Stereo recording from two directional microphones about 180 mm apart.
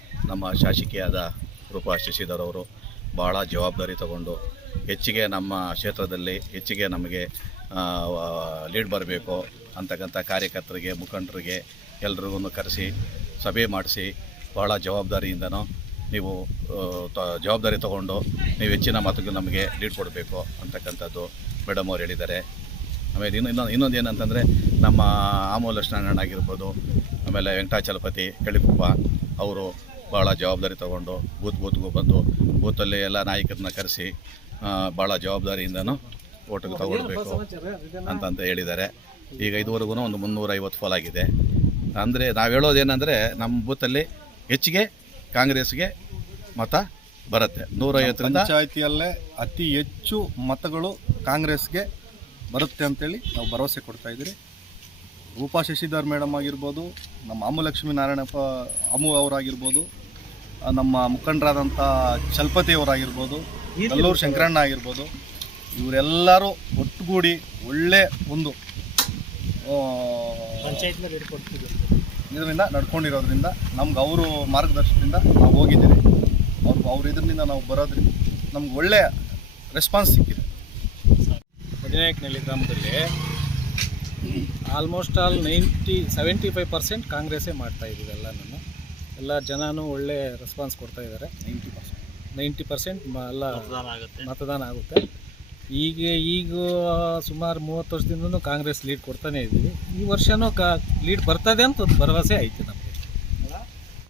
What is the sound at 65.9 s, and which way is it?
Speech, 5° right (ahead or behind).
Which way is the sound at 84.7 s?
5° left (ahead or behind).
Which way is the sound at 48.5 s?
25° right (ahead or behind).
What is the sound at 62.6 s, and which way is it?
Speech, 10° right (ahead or behind).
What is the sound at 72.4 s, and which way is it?
Speech, 10° right (ahead or behind).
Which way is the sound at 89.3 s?
5° left (ahead or behind).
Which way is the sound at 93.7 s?
35° left (ahead or behind).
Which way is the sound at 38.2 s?
10° left (ahead or behind).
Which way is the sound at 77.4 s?
10° right (ahead or behind).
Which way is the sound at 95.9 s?
5° left (ahead or behind).